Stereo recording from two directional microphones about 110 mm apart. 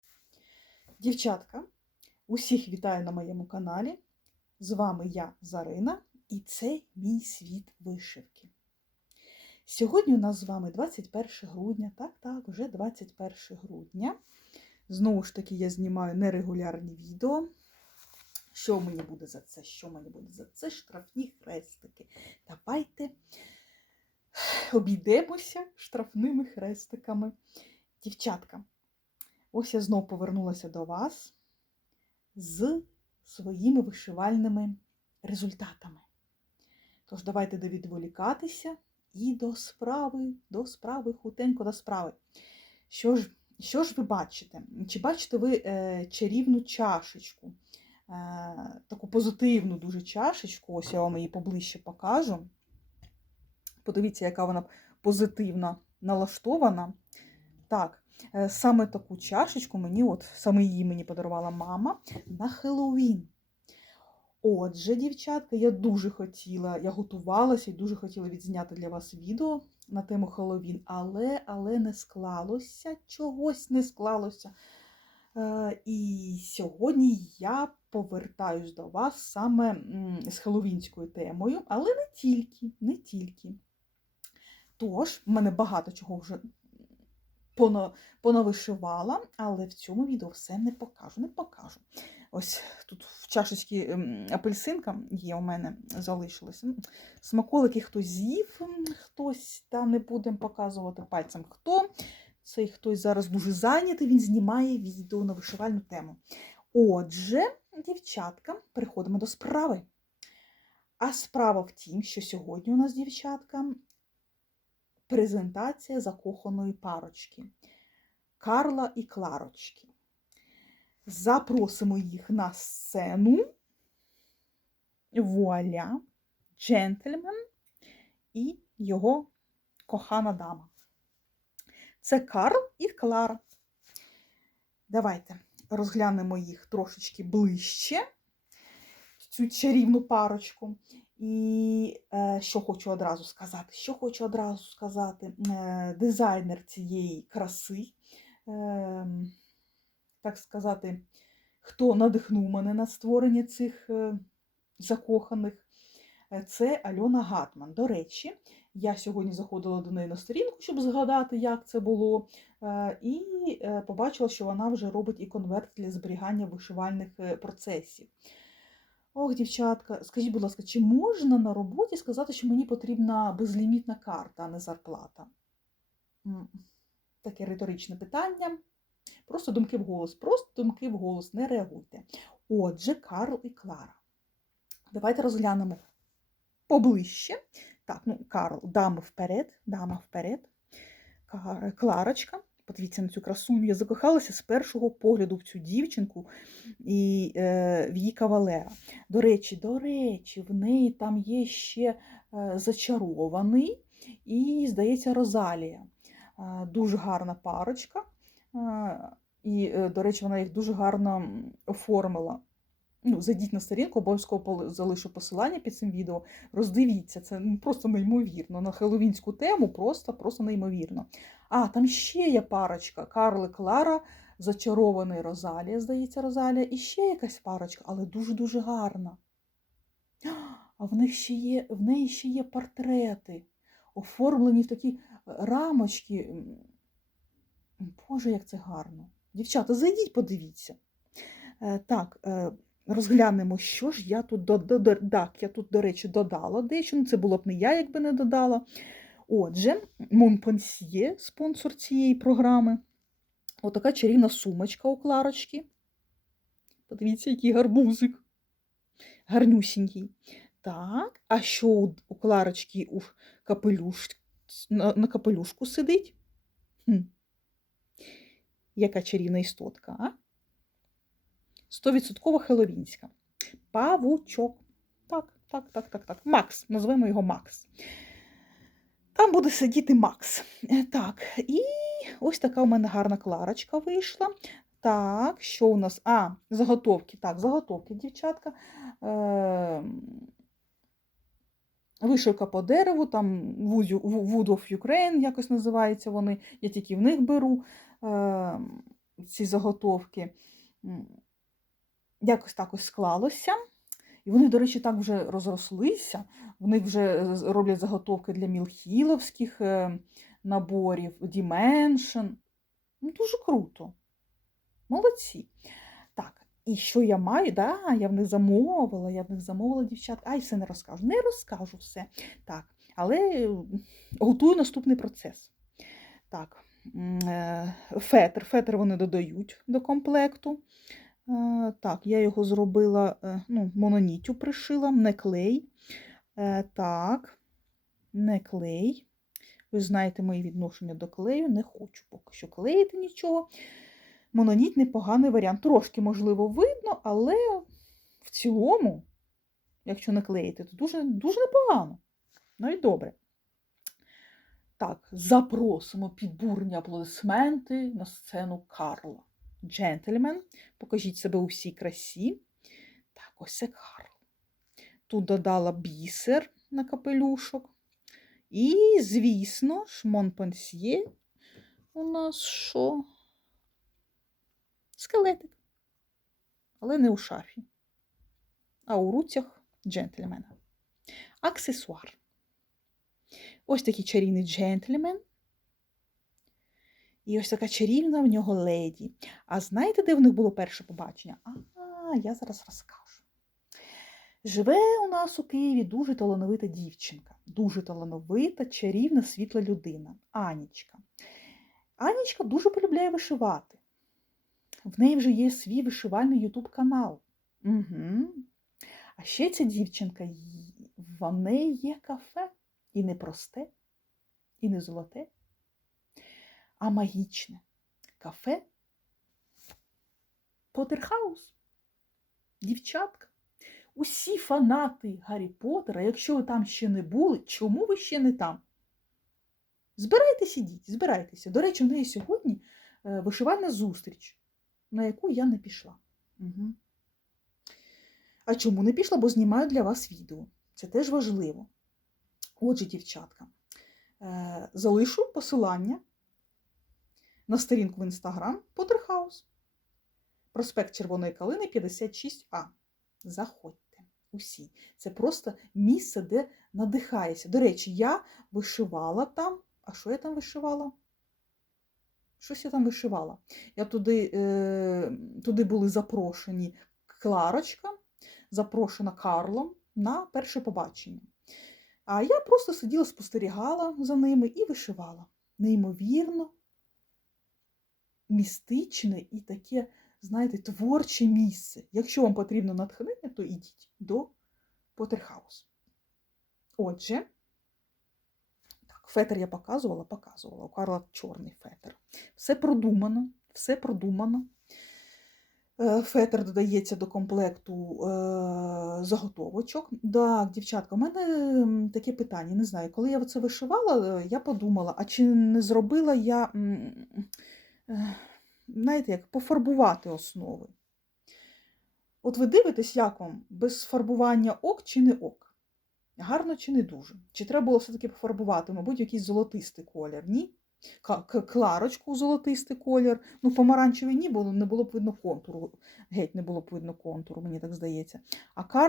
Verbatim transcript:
Дівчатка, усіх вітаю на моєму каналі. З вами я, Зарина, і це мій світ вишивки. Сьогодні у нас з вами двадцять перше грудня, так-так, вже двадцять перше грудня. Знову ж таки, я знімаю нерегулярні відео. Що мені буде за це? Що мені буде за це? Штрафні хрестики. Давайте обійдемося штрафними хрестиками. Дівчатка, ось я знову повернулася до вас з своїми вишивальними результатами. Тож давайте не відволікатися і до справи, до справи, хутенько до справи. Що ж, що ж ви бачите? Чи бачите ви е, чарівну чашечку? Е, таку позитивну дуже чашечку, ось я вам її поближче покажу. Подивіться, яка вона позитивно налаштована. Так, е, саме таку чашечку мені, от саме її мені подарувала мама на Хеллоуін. Отже, дівчатка, я дуже хотіла, я готувалася і дуже хотіла відзняти для вас відео на тему Хеллоуін, але, але не склалося, чогось не склалося. Е, і сьогодні я повертаюсь до вас саме м, з хеллоуінською темою, але не тільки, не тільки. Тож, в мене багато чого вже понавишивала, але в цьому відео все не покажу, не покажу. Ось тут в чашечці апельсинка є у мене, залишилася. Смаколики хтось з'їв, хтось, там не будемо показувати пальцем хто. Цей хтось зараз дуже зайнятий, він знімає відео на вишивальну тему. Отже, дівчатка, переходимо до справи. А справа в тім, що сьогодні у нас, дівчатка, презентація закоханої парочки. Карла і Кларочки. Запросимо їх на сцену. Вуаля, джентльмен і його кохана дама. Це Карл і Клара. Давайте розглянемо їх трошечки ближче, цю чарівну парочку. І е, що хочу одразу сказати? Що хочу одразу сказати? Е, дизайнер цієї краси, е, так сказати, хто надихнув мене на створення цих е, закоханих, це Альона Гатман. До речі, я сьогодні заходила до неї на сторінку, щоб згадати, як це було, е, і е, побачила, що вона вже робить і конверт для зберігання вишивальних процесів. Ох, дівчатка, скажіть, будь ласка, чи можна на роботі сказати, що мені потрібна безлімітна карта, а не зарплата? Таке риторичне питання. Просто думки вголос, просто думки вголос, не реагуйте. Отже, Карл і Клара. Давайте розглянемо поближче. Так, ну, Карл, дама вперед, дама вперед. Кларочка. Подивіться на цю красуню. Я закохалася з першого погляду в цю дівчинку і е, в її кавалера. До речі, до речі, в неї там є ще е, зачарований і, здається, Розалія. Е, дуже гарна парочка. Е, і, е, до речі, вона їх дуже гарно оформила. Ну, зайдіть на сторінку, обов'язково залишу посилання під цим відео. Роздивіться, це просто неймовірно. На хеллоуінську тему просто, просто неймовірно. А, там ще є парочка. Карл і Клара, зачарований Розалія, здається, Розалія. І ще якась парочка, але дуже-дуже гарна. А в них ще є, в неї ще є портрети, оформлені в такі рамочки. Боже, як це гарно. Дівчата, зайдіть, подивіться. Так, розглянемо, що ж я тут, так, я тут, до речі, додала дещо, ну це було б не я, якби не додала. Отже, Монпансьє, спонсор цієї програми. Отака чарівна сумочка у Кларочки. Подивіться, який гарбузик. Гарнюсінький. Так, а що у Кларочки у капелюш, на, на капелюшку сидить? Хм. Яка чарівна істотка, а? Стовідсотково хеллоуінська. Павучок. Так, так, так, так, так. Макс. Назвемо його Макс. Там буде сидіти Макс. Так, і ось така у мене гарна Кларочка вийшла. Так, що у нас? А, заготовки. Так, заготовки, дівчатка. Е- Вишивка по дереву, там Wood of Ukraine, якось називаються вони. Я тільки в них беру е- ці заготовки. Якось так ось склалося. І вони, до речі, так вже розрослися. Вони вже роблять заготовки для мілхіловських наборів, Dimension. Ну, дуже круто. Молодці. Так, і що я маю? Да, я в них замовила, я в них замовила, дівчат. Ай, все не розкажу. Не розкажу все. Так, але готую наступний процес. Так, фетр. Фетр вони додають до комплекту. Так, я його зробила, ну, мононіттю пришила, не клей. Так, не клей. Ви знаєте мої відношення до клею, не хочу поки що клеїти нічого. Мононіть непоганий варіант. Трошки, можливо, видно, але в цілому, якщо не клеїти, то дуже, дуже непогано. Ну і добре. Так, запросимо під бурні аплодисменти на сцену Карла. Джентльмен, покажіть себе у всій красі. Так, ось це Карл. Тут додала бісер на капелюшок. І, звісно, Монпансьє у нас що? Скелетик. Але не у шафі, а у руцях джентльмена. Аксесуар. Ось такий чарівний джентльмен. І ось така чарівна в нього леді. А знаєте, де в них було перше побачення? А, я зараз розкажу. Живе у нас у Києві дуже талановита дівчинка. Дуже талановита, чарівна, світла людина. Анічка. Анічка дуже полюбляє вишивати. В неї вже є свій вишивальний ютуб-канал. Угу. А ще ця дівчинка, в неї є кафе. І не просте, і не золоте, а магічне. Кафе Поттерхаус. Дівчатка, усі фанати Гаррі Поттера, якщо ви там ще не були, чому ви ще не там? Збирайтеся, ідіть, збирайтеся. До речі, в неї сьогодні вишивальна зустріч, на яку я не пішла. Угу. А чому не пішла? Бо знімаю для вас відео. Це теж важливо. Отже, дівчатка, залишу посилання на сторінку в Інстаграм Поттерхаус. Проспект Червоної Калини, п'ятдесят шість А. Заходьте усі. Це просто місце, де надихаєшся. До речі, я вишивала там. А що я там вишивала? Щось я там вишивала. Я туди, е, туди були запрошені Кларочка, запрошена Карлом на перше побачення. А я просто сиділа, спостерігала за ними і вишивала. Неймовірно, містичне і таке, знаєте, творче місце. Якщо вам потрібно натхнення, то ідіть до Поттерхаус. Отже, так, фетр я показувала, показувала. У Карла чорний фетр. Все продумано, все продумано. Фетр додається до комплекту е, заготовочок. Так, дівчатка, у мене таке питання, не знаю, коли я це вишивала, я подумала, а чи не зробила я, е, знаєте, як пофарбувати основи. От ви дивитесь, як вам, без фарбування ок чи не ок? Гарно чи не дуже? Чи треба було все-таки пофарбувати, мабуть, якийсь золотистий колір? Ні? Кларочку у золотистий колір. Ну, помаранчевий ні, бо не було б видно контуру. Геть не було б видно контуру, мені так здається. А Карл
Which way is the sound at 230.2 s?
25° left (ahead or behind).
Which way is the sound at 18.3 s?
40° left (ahead or behind).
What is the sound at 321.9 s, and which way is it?
Speech, 15° left (ahead or behind).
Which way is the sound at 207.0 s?
20° left (ahead or behind).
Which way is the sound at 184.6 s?
35° left (ahead or behind).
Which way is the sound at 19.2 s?
40° left (ahead or behind).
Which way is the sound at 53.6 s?
25° left (ahead or behind).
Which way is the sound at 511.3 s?
40° left (ahead or behind).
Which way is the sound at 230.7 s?
20° left (ahead or behind).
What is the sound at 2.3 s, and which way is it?
Speech, 45° left (ahead or behind).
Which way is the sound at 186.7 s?
25° left (ahead or behind).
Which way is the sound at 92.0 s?
30° left (ahead or behind).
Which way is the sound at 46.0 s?
40° left (ahead or behind).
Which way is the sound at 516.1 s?
45° left (ahead or behind).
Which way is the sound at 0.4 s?
40° left (ahead or behind).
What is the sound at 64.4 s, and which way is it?
Speech, 35° left (ahead or behind).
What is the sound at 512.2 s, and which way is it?
Speech, 40° left (ahead or behind).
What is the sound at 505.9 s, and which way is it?
Speech, 25° left (ahead or behind).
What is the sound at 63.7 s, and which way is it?
Whispering, 35° left (ahead or behind).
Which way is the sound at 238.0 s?
30° left (ahead or behind).